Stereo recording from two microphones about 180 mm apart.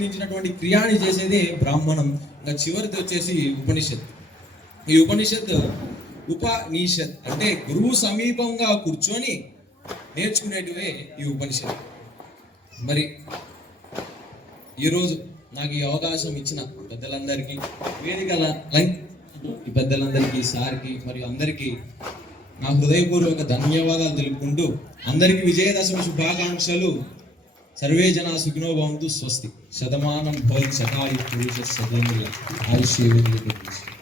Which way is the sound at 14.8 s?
60° left (ahead or behind).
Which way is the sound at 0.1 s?
65° left (ahead or behind).